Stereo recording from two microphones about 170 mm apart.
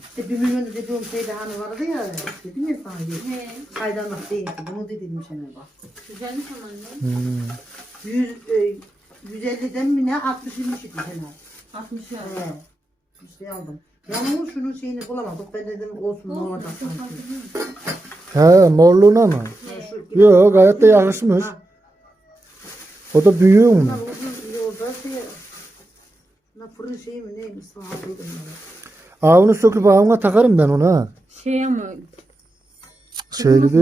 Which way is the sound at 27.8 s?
20° left (ahead or behind).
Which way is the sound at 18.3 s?
20° right (ahead or behind).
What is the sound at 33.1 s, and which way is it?
Speech, 20° right (ahead or behind).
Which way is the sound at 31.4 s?
45° right (ahead or behind).